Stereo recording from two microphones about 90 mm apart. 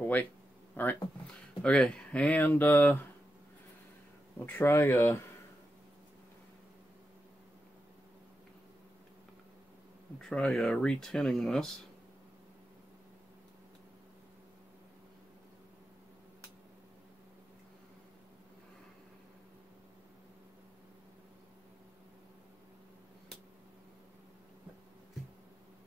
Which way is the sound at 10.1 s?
10° left (ahead or behind).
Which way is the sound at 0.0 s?
20° left (ahead or behind).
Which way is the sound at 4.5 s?
25° left (ahead or behind).